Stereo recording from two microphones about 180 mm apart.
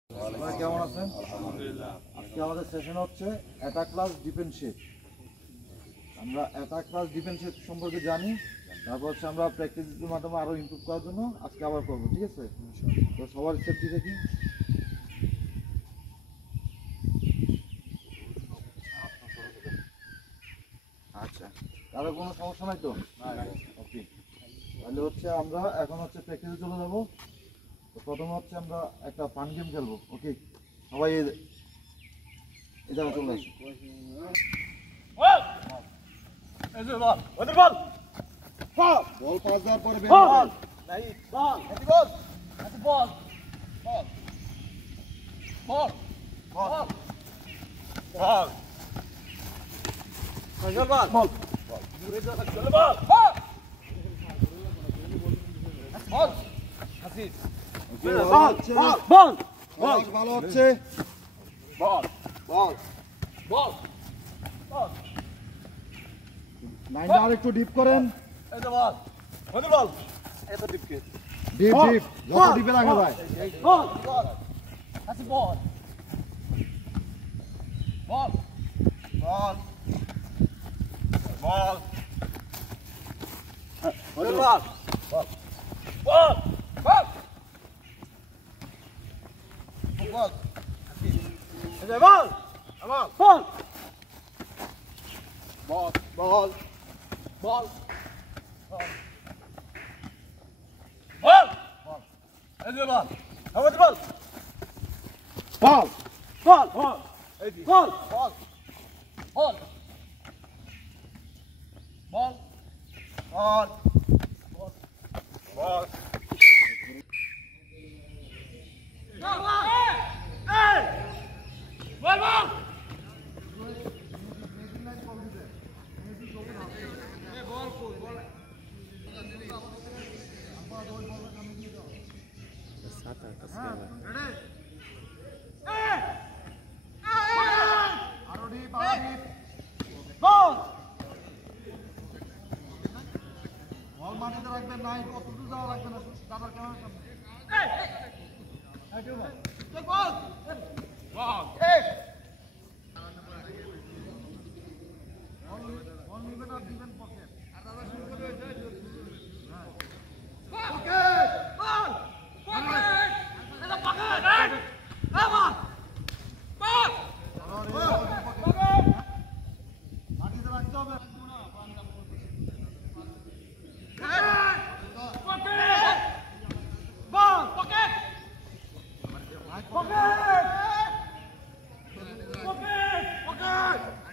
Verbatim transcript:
আপনারা কেমন আছেন? আলহামদুলিল্লাহ। আজকে আমাদের সেশন হচ্ছে অ্যাটাক্লাস ডিফেন্সিভ। আমরা অ্যাটাক্লাস ডিফেন্সিভ সম্পর্কে জানি, তারপর হচ্ছে আমরা প্র্যাকটিসের মাধ্যমে আরও ইমপ্রুভ করার জন্য আজকে আবার করবো, ঠিক আছে? তো সবার সেফটি দেখি। আচ্ছা, কারো কোনো সমস্যা নাই তো? ওকে, তাহলে হচ্ছে আমরা এখন হচ্ছে প্র্যাকটিসে চলে যাবো। তো প্রথমে হচ্ছে আমরা একটা ফান গেম খেলবো। ওকে, সবাই এই জায়গায় চলে আসি। বল পাস দেওয়ার পরে বল নাই বল বল বল বল বল বল বল বল বল বল দূরে যা চলে বল বল হাসিব বল বল বল ভালো হচ্ছে বল বল বল বল লাইনটা আরেকটু ডিপ করেন। এই যে বল ওই বল এত ডিপ কে ডিপ ডিপ যত ডিপে রাখা যায়। বল বল হাসিব বল বল বল বল ওই বল বল বল বল বল এই যে বল বল বল বল বল বল বল বল বল এই যে বল আবার বল বল বল বল এই যে বল বল বল বল বল বল বল বল বল মাটিতে রাখবেন নাই, কতটুকু যাওয়া রাখবেন না, দাদার ক্যামেরার সামনে। মাটিতে রাখতে হবে। Pocket! Pocket! Pocket!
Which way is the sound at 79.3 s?
5° right (ahead or behind).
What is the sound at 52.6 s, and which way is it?
Speech, 15° right (ahead or behind).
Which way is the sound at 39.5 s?
60° left (ahead or behind).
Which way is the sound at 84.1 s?
10° right (ahead or behind).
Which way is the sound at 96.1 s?
25° left (ahead or behind).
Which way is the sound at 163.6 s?
10° left (ahead or behind).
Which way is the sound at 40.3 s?
15° right (ahead or behind).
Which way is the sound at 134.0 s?
10° left (ahead or behind).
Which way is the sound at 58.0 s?
5° left (ahead or behind).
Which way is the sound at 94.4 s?
10° left (ahead or behind).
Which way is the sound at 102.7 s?
10° left (ahead or behind).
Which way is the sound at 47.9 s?
10° right (ahead or behind).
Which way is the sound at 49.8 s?
30° right (ahead or behind).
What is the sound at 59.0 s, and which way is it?
Speech, 5° right (ahead or behind).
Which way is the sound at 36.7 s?
10° left (ahead or behind).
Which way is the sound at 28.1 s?
5° left (ahead or behind).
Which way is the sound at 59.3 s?
10° left (ahead or behind).